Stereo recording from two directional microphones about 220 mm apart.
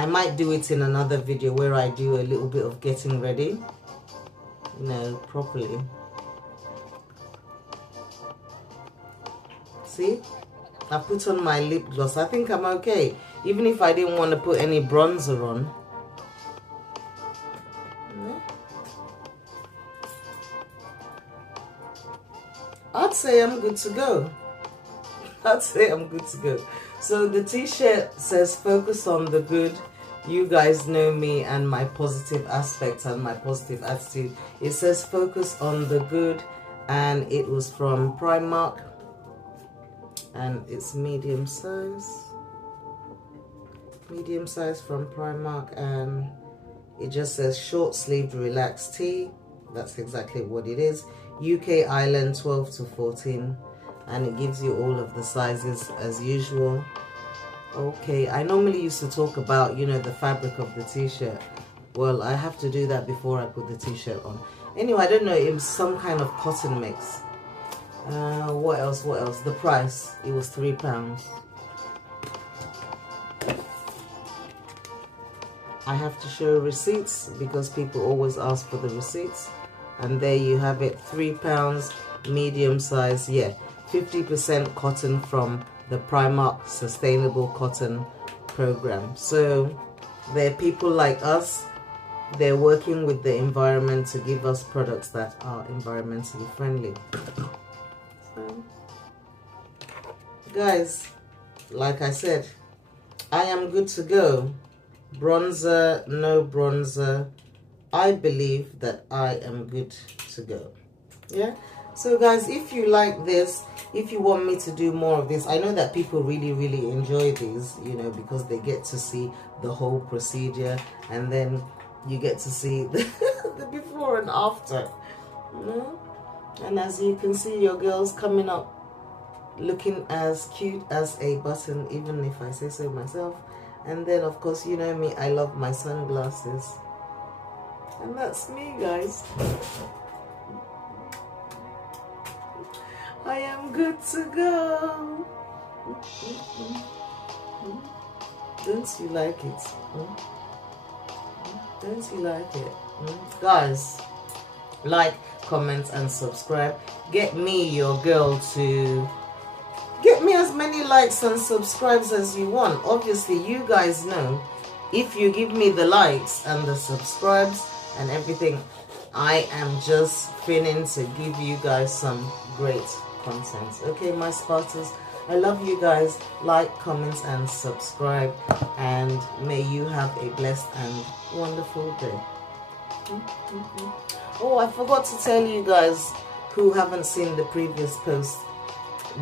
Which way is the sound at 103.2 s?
5° left (ahead or behind).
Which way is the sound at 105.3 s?
5° left (ahead or behind).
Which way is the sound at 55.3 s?
Centre (ahead or behind).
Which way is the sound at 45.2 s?
5° left (ahead or behind).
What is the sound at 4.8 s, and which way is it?
Speech, 5° left (ahead or behind).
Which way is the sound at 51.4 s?
Centre (ahead or behind).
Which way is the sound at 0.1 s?
Centre (ahead or behind).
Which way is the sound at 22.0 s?
25° left (ahead or behind).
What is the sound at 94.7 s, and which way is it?
Speech, 5° left (ahead or behind).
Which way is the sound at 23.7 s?
Centre (ahead or behind).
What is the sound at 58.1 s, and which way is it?
Speech, centre (ahead or behind).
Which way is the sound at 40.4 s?
Centre (ahead or behind).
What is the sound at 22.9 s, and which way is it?
Music, centre (ahead or behind).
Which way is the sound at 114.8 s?
Centre (ahead or behind).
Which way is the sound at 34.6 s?
Centre (ahead or behind).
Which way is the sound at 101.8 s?
Centre (ahead or behind).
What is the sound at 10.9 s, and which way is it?
Speech, centre (ahead or behind).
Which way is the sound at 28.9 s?
5° left (ahead or behind).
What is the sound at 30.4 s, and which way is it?
Speech, centre (ahead or behind).